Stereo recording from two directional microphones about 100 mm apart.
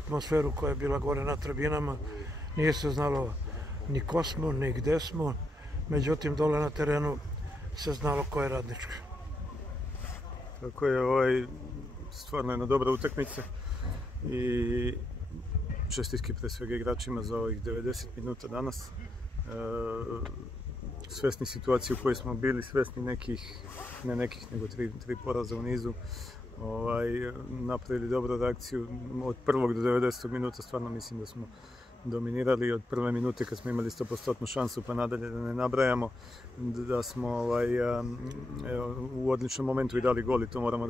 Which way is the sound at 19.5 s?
10° right (ahead or behind).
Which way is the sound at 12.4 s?
15° right (ahead or behind).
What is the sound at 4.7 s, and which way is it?
A man's voice, 40° right (ahead or behind).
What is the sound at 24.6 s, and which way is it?
Speech, 5° right (ahead or behind).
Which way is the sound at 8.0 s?
15° right (ahead or behind).